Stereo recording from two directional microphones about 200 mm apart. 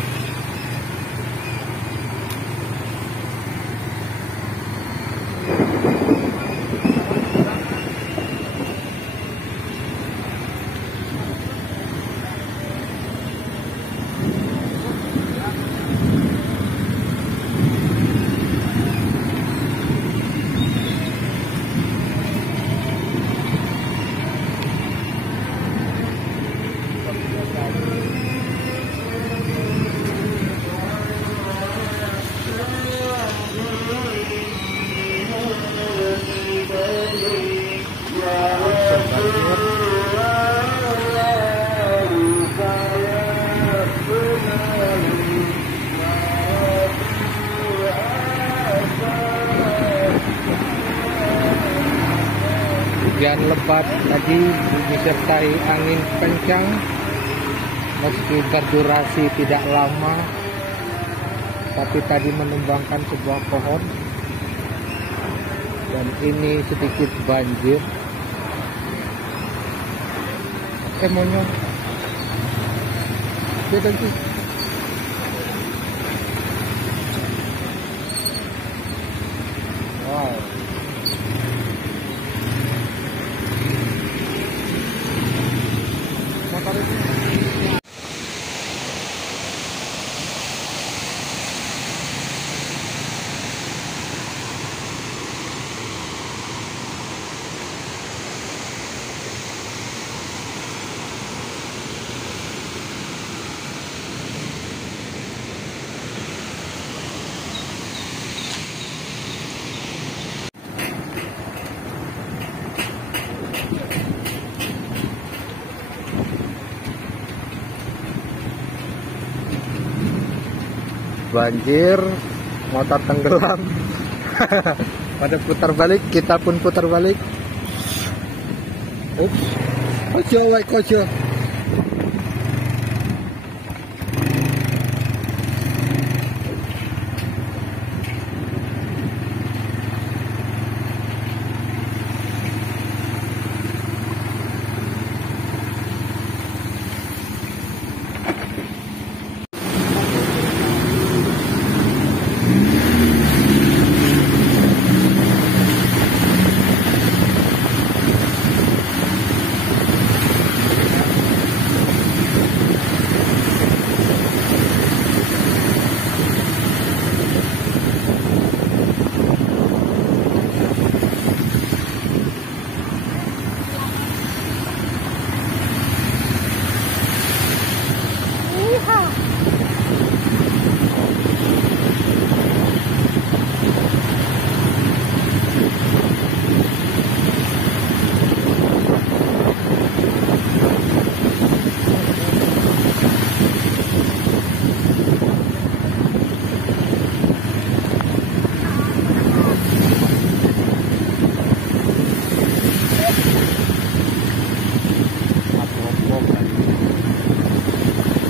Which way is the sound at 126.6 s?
25° right (ahead or behind).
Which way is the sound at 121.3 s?
15° left (ahead or behind).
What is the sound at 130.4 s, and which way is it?
Speech, 55° right (ahead or behind).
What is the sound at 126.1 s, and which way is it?
Speech, 5° right (ahead or behind).